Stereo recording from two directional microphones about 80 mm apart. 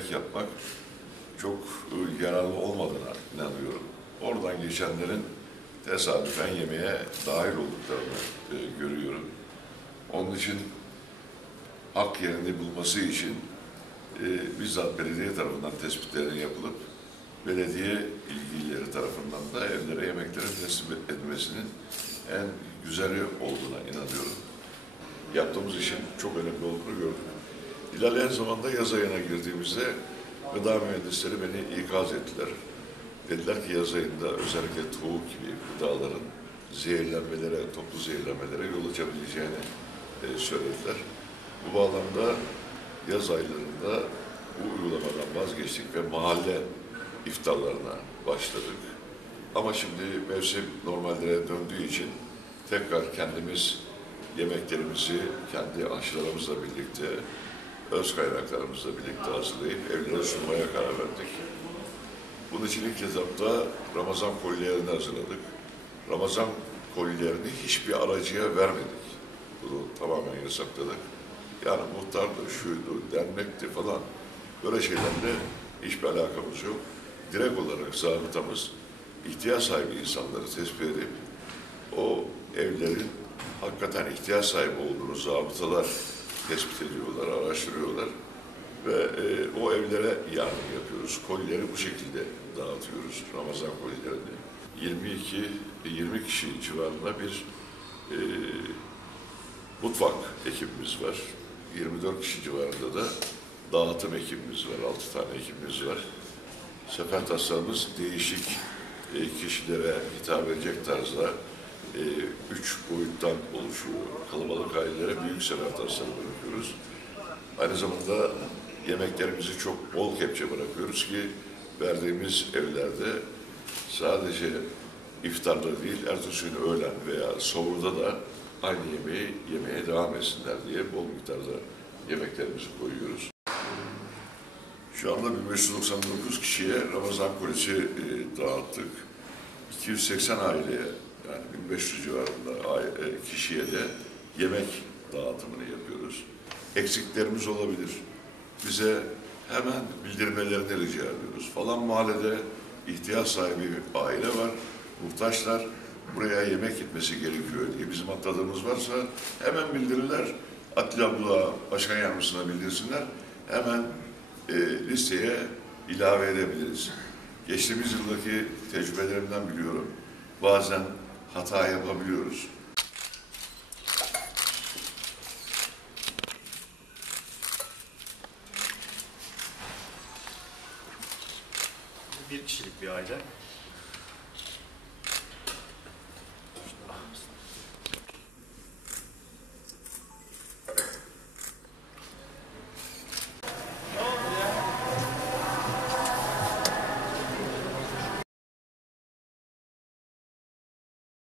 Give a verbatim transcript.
yapmak çok yararlı olmadığına inanıyorum. Oradan geçenlerin tesadüfen yemeğe dahil olduklarını e, görüyorum. Onun için hak yerini bulması için e, bizzat belediye tarafından tespitlerin yapılıp belediye ilgilileri tarafından da evlere yemeklerin teslim edilmesinin en güzeli olduğuna inanıyorum. Yaptığımız işin çok önemli olduğunu gördüm. İlerleyen zamanda yaz ayına girdiğimizde gıda mühendisleri beni ikaz ettiler. Dediler ki yaz ayında özellikle tavuk gibi gıdaların zehirlenmelere, toplu zehirlenmelere yol açabileceğini e, söylediler. Bu bağlamda yaz aylarında bu uygulamadan vazgeçtik ve mahalle iftarlarına başladık. Ama şimdi mevsim normallere döndüğü için tekrar kendimiz yemeklerimizi kendi aşılarımızla birlikte, öz kaynaklarımızla birlikte hazırlayıp evlere sunmaya karar verdik. Bunun için ilk etapta Ramazan kolilerini hazırladık. Ramazan kolilerini hiçbir aracıya vermedik. Bunu tamamen yasakladık. Yani muhtardı, şuydu, dernekti falan böyle şeylerle hiçbir alakamız yok. Direkt olarak zabıtamız ihtiyaç sahibi insanları tespit edip o evlerin hakikaten ihtiyaç sahibi olduğunu zabıtalar tespit ediyorlar, araştırıyorlar ve e, o evlere yardım yapıyoruz. Kolileri bu şekilde dağıtıyoruz, Ramazan kolilerini. yirmi iki yirmi kişi civarında bir e, mutfak ekibimiz var. yirmi dört kişi civarında da dağıtım ekibimiz var, altı tane ekibimiz var. Sefer tasarımımız değişik e, kişilere hitap edecek tarzda e, üç boyuttan oluşuyor. Kalabalık ailelere büyük sefer tasarımı yapıyoruz. Aynı zamanda yemeklerimizi çok bol kepçe bırakıyoruz ki verdiğimiz evlerde sadece iftarda değil, ertesi gün öğlen veya sahurda da aynı yemeği yemeye devam etsinler diye bol miktarda yemeklerimizi koyuyoruz. Şu anda bin beş yüz doksan dokuz kişiye Ramazan kolisi e, dağıttık. iki yüz seksen aileye, yani bin beş yüz civarında e, kişiye de yemek dağıtımını yapıyoruz. Eksiklerimiz olabilir. Bize hemen bildirmelerini rica ediyoruz. Falan mahallede ihtiyaç sahibi bir aile var, muhtaçlar, buraya yemek gitmesi gerekiyor diye bizim atladığımız varsa hemen bildirirler. Atilla Abdullah Başkan Yardımcısına bildirsinler. Hemen e, listeye ilave edebiliriz. Geçtiğimiz yıldaki tecrübelerimden biliyorum. Bazen hata yapabiliyoruz. Bir kişilik bir aile.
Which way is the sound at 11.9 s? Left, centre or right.
Centre.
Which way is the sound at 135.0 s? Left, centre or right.
Centre.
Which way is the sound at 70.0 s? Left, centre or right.
Centre.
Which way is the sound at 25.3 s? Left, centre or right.
Centre.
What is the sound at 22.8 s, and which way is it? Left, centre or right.
A man's voice, centre.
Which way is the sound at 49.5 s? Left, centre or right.
Centre.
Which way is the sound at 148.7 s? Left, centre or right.
Centre.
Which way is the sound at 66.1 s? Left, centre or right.
Centre.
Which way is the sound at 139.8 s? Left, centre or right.
Centre.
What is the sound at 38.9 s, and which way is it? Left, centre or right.
A man's voice, centre.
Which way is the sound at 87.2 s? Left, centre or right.
Centre.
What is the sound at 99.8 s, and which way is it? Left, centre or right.
Speech, centre.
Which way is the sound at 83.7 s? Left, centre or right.
Centre.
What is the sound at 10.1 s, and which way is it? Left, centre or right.
A man's voice, centre.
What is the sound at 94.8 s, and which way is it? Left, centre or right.
Speech, centre.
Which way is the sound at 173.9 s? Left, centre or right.
Left.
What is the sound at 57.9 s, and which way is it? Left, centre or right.
A man's voice, centre.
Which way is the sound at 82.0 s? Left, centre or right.
Centre.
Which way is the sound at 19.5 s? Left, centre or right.
Centre.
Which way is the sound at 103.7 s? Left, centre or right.
Centre.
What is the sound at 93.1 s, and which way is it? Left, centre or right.
Speech, centre.